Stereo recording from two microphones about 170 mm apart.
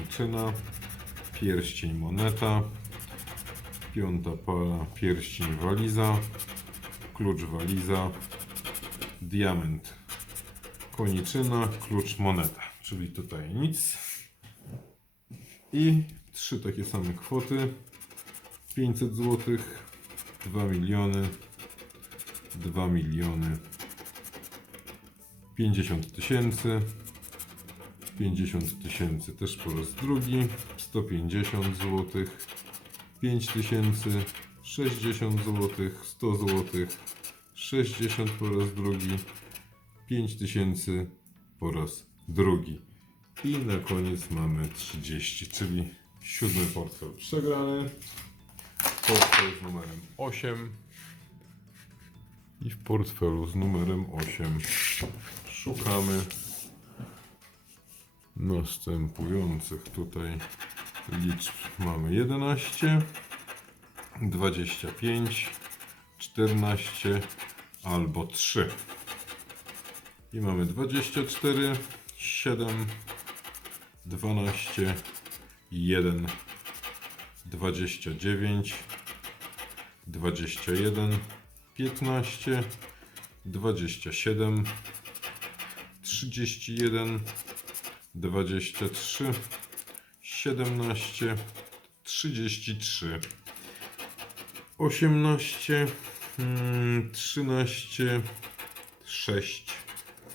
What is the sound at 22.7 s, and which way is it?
Speech, 10° left (ahead or behind).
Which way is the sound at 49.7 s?
10° left (ahead or behind).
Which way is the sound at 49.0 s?
25° left (ahead or behind).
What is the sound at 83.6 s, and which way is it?
Speech, 5° left (ahead or behind).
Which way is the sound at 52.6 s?
Centre (ahead or behind).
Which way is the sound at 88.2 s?
5° left (ahead or behind).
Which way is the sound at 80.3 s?
5° left (ahead or behind).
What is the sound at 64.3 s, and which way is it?
Speech, 5° left (ahead or behind).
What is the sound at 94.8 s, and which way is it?
Speech, 5° left (ahead or behind).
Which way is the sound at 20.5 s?
5° left (ahead or behind).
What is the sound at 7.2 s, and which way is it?
Speech, 5° left (ahead or behind).